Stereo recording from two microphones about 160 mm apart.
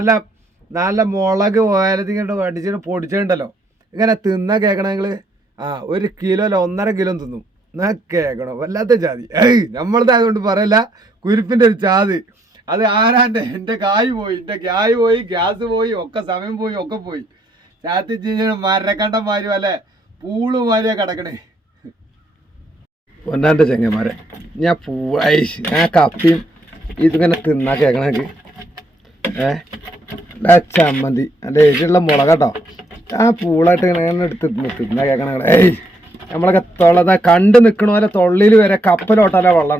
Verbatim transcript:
നല്ല നല്ല മുളക് ഓലത്തിങ്ങോട്ട് അടിച്ചിട്ട് പൊടിച്ചിട്ടുണ്ടല്ലോ ഇങ്ങനെ തിന്നാ കേൾക്കണം നിങ്ങൾ ആ ഒരു കിലോ അല്ല ഒന്നര കിലോ തിന്നും എന്നാ കേൾക്കണം വല്ലാത്ത ജാതി ഏയ് നമ്മളതായതുകൊണ്ട് പറയല്ല കുരുപ്പിൻ്റെ ഒരു ജാതി അത് ആരാൻ്റെ എൻ്റെ കായ് പോയി എൻ്റെ കായ് പോയി ഗ്യാസ് പോയി ഒക്കെ സമയം പോയി ഒക്കെ പോയി ചാത്തിച്ച് കഴിഞ്ഞാൽ മരക്കണ്ടം മാരും അല്ലേ പൂള് മാരിയാ കിടക്കണേ പൊന്നാൻ്റെ ചെങ്ങന്മാരെ ഞാൻ പൂ ഐസ് ഞാൻ കപ്പിയും ഇതിങ്ങനെ തിന്നാ കേൾക്കണേക്ക് ഏ അല്ല ചമ്മന്തി അല്ല എരിയുള്ള മുളക് കേട്ടോ ആ പൂളായിട്ട് ഇങ്ങനെ എടുത്ത് തിന്നാ കേൾക്കണേ ഏയ് നമ്മളൊക്കെ തൊള്ളതാ കണ്ട് നിൽക്കണ പോലെ തൊള്ളിയിൽ വരെ കപ്പലോട്ടല്ല വെള്ളം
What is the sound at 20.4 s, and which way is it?
Speech, 25° right (ahead or behind).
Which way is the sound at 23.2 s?
5° left (ahead or behind).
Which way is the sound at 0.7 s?
20° right (ahead or behind).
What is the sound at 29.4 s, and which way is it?
Speech, centre (ahead or behind).